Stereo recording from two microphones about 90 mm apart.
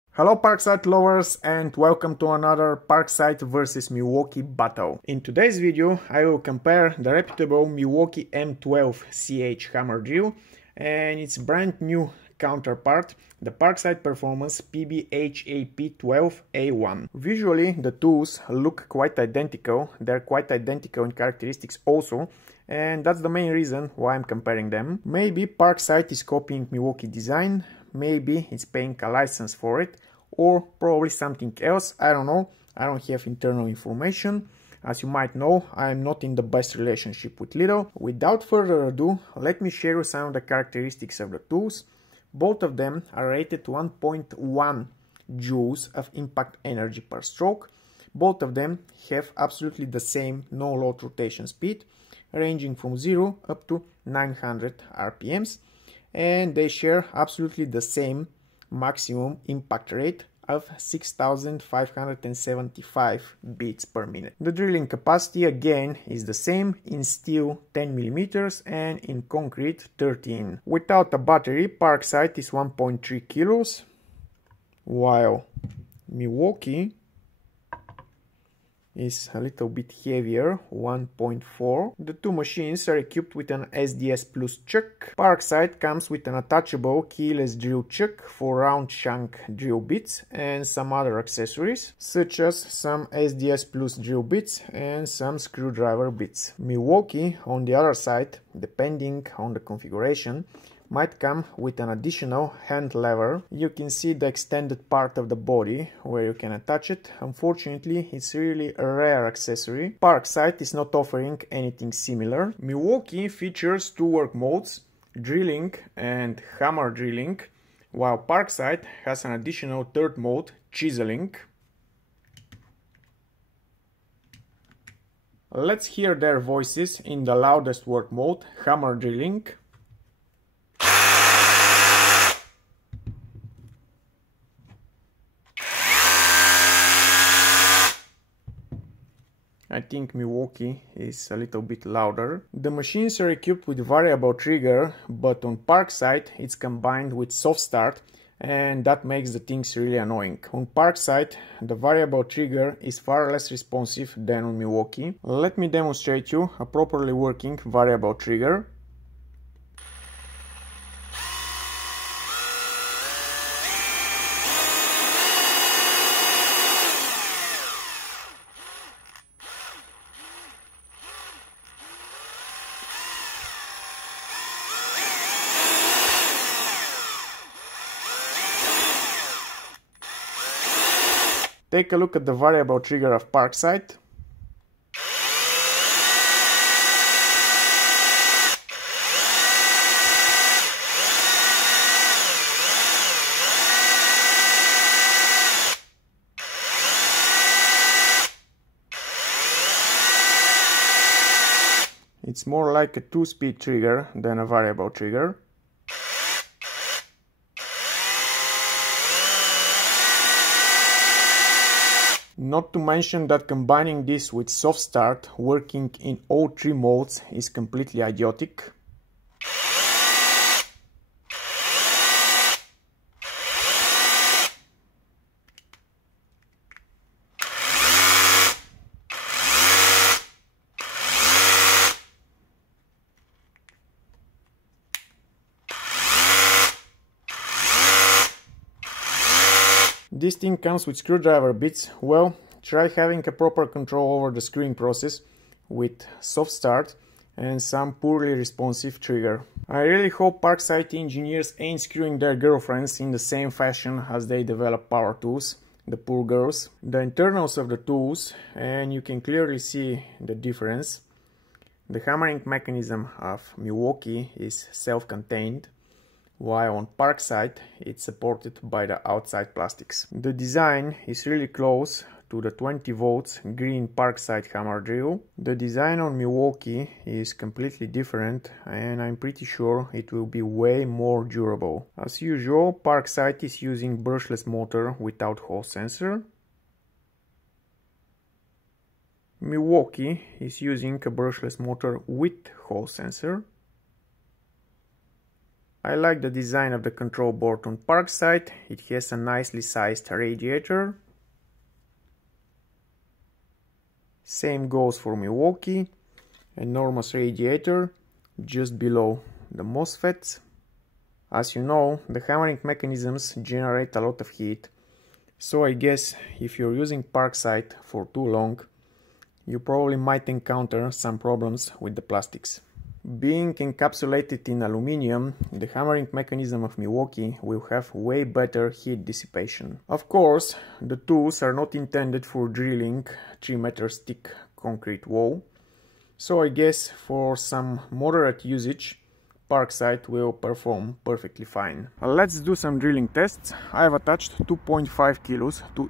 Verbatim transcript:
Hello Parkside lovers and welcome to another Parkside versus Milwaukee battle. In today's video I will compare the reputable Milwaukee M twelve C H hammer drill and its brand new counterpart, the Parkside Performance P B H A P twelve A one. Visually the tools look quite identical, they're quite identical in characteristics also, and that's the main reason why I'm comparing them. Maybe Parkside is copying Milwaukee design, maybe it's paying a license for it, or probably something else, I don't know, I don't have internal information. As you might know, I am not in the best relationship with Lidl. Without further ado, let me share you some of the characteristics of the tools. Both of them are rated one point one joules of impact energy per stroke. Both of them have absolutely the same no-load rotation speed, ranging from zero up to nine hundred R P Ms, and they share absolutely the same maximum impact rate of six thousand five hundred seventy-five beats per minute. The drilling capacity again is the same, in steel ten millimeters and in concrete thirteen. Without a battery, Parkside is one point three kilos, while Milwaukee is a little bit heavier, one point four. The two machines are equipped with an S D S Plus chuck. Parkside comes with an attachable keyless drill chuck for round shank drill bits and some other accessories, such as some S D S Plus drill bits and some screwdriver bits. Milwaukee, on the other side, depending on the configuration, might come with an additional hand lever. You can see the extended part of the body where you can attach it. Unfortunately, it's really a rare accessory. Parkside is not offering anything similar. Milwaukee features two work modes, drilling and hammer drilling, while Parkside has an additional third mode, chiseling. Let's hear their voices in the loudest work mode, hammer drilling. I think Milwaukee is a little bit louder. The machines are equipped with variable trigger, but on Parkside it's combined with soft start, and that makes the things really annoying. On Parkside the variable trigger is far less responsive than on Milwaukee. Let me demonstrate you a properly working variable trigger. Take a look at the variable trigger of Parkside. It's more like a two-speed trigger than a variable trigger. Not to mention that combining this with soft start working in all three modes is completely idiotic. This thing comes with screwdriver bits. Well, try having a proper control over the screwing process with soft start and some poorly responsive trigger. I really hope Parkside engineers ain't screwing their girlfriends in the same fashion as they develop power tools, the poor girls. The internals of the tools, and you can clearly see the difference. The hammering mechanism of Milwaukee is self-contained, while on Parkside it's supported by the outside plastics. The design is really close to the twenty volts green Parkside hammer drill. The design on Milwaukee is completely different and I'm pretty sure it will be way more durable. As usual, Parkside is using brushless motor without Hall sensor. Milwaukee is using a brushless motor with Hall sensor. I like the design of the control board on Parkside. It has a nicely sized radiator. Same goes for Milwaukee. Enormous radiator just below the MOSFETs. As you know, the hammering mechanisms generate a lot of heat. So I guess if you're using Parkside for too long, you probably might encounter some problems with the plastics. Being encapsulated in aluminum, the hammering mechanism of Milwaukee will have way better heat dissipation. Of course, the tools are not intended for drilling three meters thick concrete wall, so I guess for some moderate usage, Parkside will perform perfectly fine. Let's do some drilling tests. I have attached two point five kilos to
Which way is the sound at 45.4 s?
75° left (ahead or behind).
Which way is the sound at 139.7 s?
55° right (ahead or behind).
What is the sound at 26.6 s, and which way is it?
Speech, 20° left (ahead or behind).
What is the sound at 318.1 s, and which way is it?
Speech, 65° left (ahead or behind).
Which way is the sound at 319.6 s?
35° left (ahead or behind).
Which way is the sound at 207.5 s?
25° left (ahead or behind).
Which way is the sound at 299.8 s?
30° left (ahead or behind).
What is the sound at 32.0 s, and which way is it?
Speech, 60° left (ahead or behind).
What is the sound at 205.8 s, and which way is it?
Drill, 25° left (ahead or behind).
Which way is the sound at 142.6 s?
50° left (ahead or behind).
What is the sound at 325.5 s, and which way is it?
Speech, 70° left (ahead or behind).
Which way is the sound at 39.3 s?
40° left (ahead or behind).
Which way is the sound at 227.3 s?
15° left (ahead or behind).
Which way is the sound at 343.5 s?
50° left (ahead or behind).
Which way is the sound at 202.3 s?
40° right (ahead or behind).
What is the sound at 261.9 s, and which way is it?
Speech, 35° left (ahead or behind).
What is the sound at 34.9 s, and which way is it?
Speech, 25° left (ahead or behind).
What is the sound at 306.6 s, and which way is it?
Speech, 90° left.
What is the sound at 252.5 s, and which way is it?
Speech, 35° left (ahead or behind).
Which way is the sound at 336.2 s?
65° left (ahead or behind).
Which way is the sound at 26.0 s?
45° left (ahead or behind).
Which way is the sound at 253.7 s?
40° left (ahead or behind).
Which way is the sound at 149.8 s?
45° left (ahead or behind).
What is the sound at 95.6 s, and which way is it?
Speech, 30° left (ahead or behind).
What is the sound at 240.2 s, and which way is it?
Speech, 65° left (ahead or behind).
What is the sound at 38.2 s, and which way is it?
Speech, 65° left (ahead or behind).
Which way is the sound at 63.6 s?
35° left (ahead or behind).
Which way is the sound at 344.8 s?
40° left (ahead or behind).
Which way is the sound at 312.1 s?
45° left (ahead or behind).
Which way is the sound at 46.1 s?
60° left (ahead or behind).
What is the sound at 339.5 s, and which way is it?
Speech, 50° left (ahead or behind).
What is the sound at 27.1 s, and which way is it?
Speech, 35° left (ahead or behind).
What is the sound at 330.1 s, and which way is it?
Speech, 65° left (ahead or behind).